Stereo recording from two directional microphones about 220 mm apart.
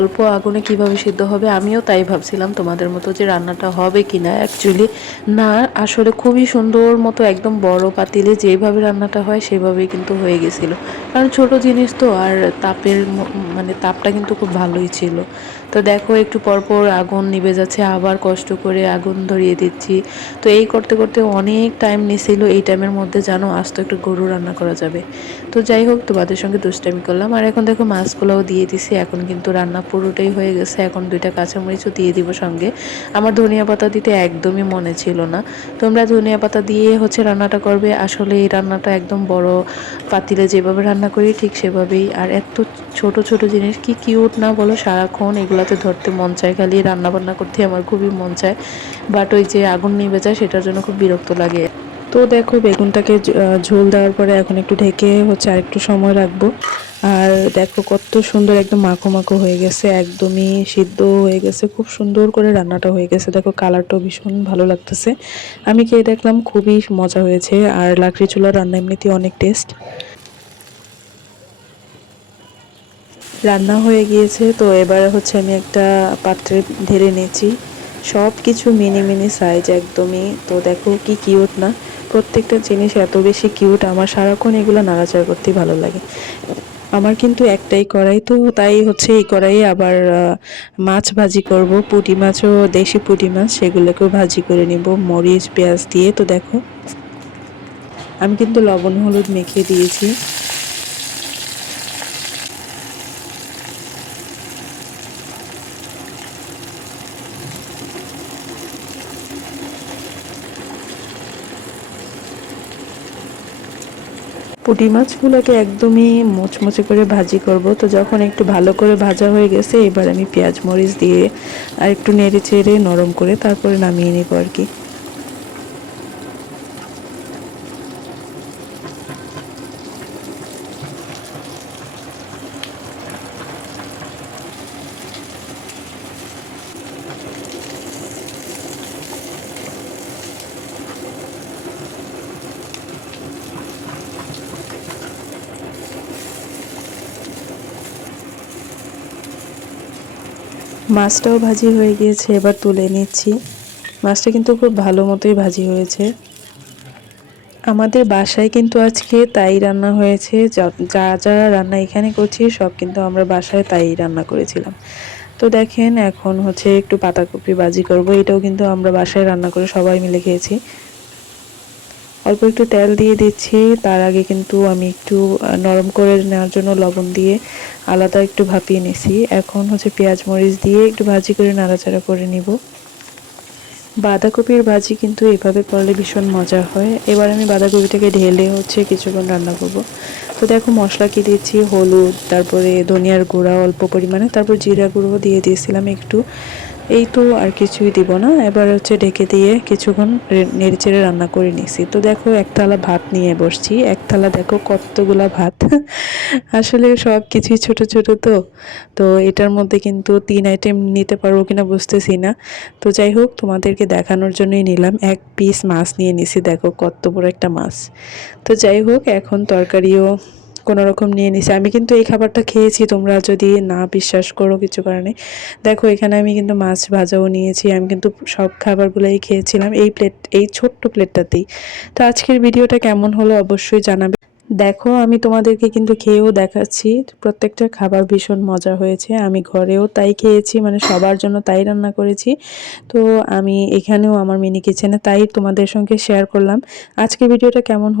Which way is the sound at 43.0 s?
25° left (ahead or behind).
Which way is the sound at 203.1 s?
35° left (ahead or behind).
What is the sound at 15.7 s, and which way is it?
Speech, 30° left (ahead or behind).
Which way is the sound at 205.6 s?
40° left (ahead or behind).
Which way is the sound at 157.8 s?
35° left (ahead or behind).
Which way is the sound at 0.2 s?
25° left (ahead or behind).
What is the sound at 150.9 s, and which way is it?
Speech, 35° left (ahead or behind).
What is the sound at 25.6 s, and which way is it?
A woman's voice, 25° left (ahead or behind).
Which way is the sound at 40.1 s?
30° left (ahead or behind).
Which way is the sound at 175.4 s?
30° left (ahead or behind).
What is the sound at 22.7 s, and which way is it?
A woman's voice, 25° left (ahead or behind).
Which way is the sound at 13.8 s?
25° left (ahead or behind).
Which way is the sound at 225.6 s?
35° left (ahead or behind).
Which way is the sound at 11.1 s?
25° left (ahead or behind).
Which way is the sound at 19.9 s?
25° left (ahead or behind).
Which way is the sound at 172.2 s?
40° left (ahead or behind).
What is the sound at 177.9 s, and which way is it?
Speech, 35° left (ahead or behind).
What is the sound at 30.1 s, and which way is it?
A woman's voice, 30° left (ahead or behind).